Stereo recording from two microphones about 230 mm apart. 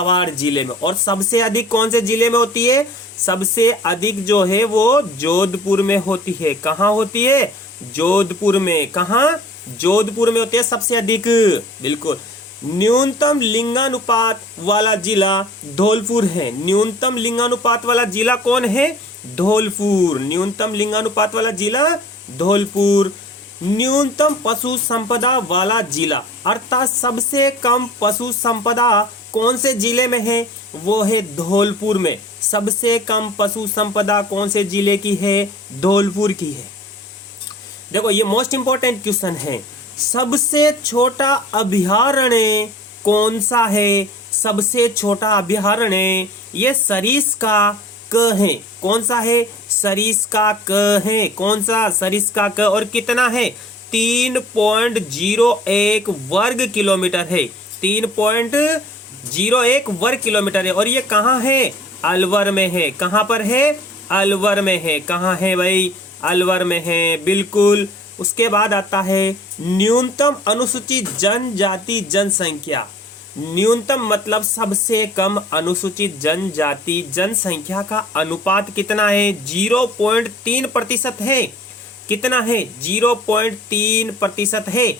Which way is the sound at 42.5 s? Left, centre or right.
Centre.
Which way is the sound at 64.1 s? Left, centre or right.
Centre.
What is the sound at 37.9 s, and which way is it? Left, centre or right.
Speech, centre.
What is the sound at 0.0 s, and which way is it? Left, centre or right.
Speech, left.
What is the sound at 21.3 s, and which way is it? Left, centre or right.
Speech, centre.